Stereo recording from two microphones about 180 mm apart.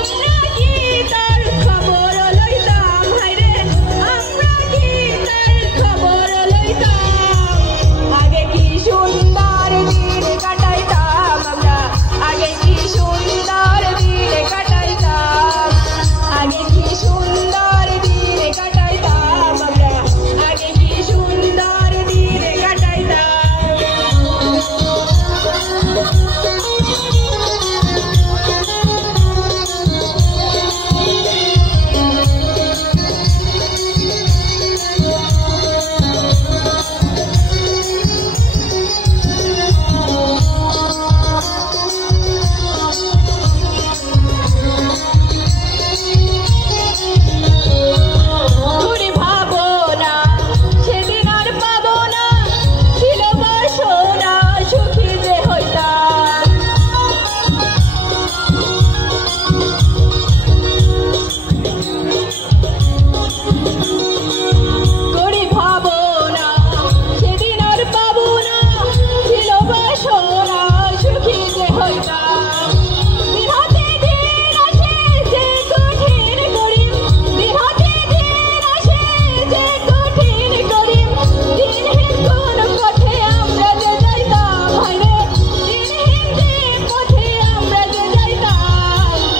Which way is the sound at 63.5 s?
10° right (ahead or behind).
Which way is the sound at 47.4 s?
25° left (ahead or behind).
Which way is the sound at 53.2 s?
15° right (ahead or behind).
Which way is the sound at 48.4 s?
Centre (ahead or behind).